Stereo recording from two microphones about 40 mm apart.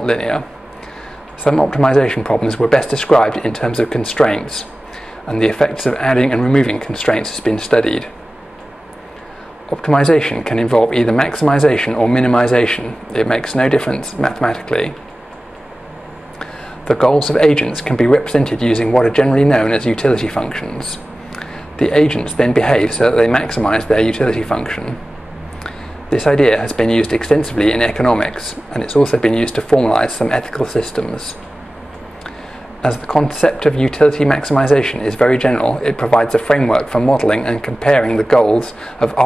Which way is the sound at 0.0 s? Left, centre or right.
Centre.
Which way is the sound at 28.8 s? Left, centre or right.
Left.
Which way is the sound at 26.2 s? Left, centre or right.
Centre.